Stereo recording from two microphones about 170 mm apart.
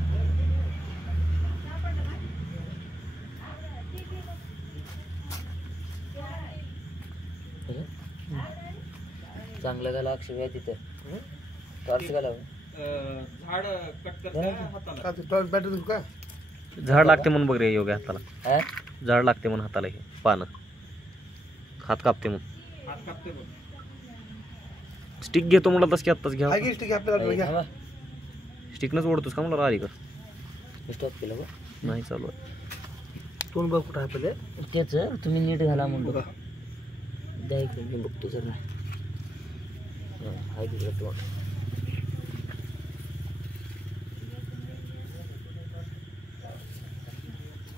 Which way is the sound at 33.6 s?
5° left (ahead or behind).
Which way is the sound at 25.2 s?
Centre (ahead or behind).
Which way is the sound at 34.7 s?
25° left (ahead or behind).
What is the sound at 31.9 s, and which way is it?
Speech, centre (ahead or behind).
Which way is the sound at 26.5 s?
20° left (ahead or behind).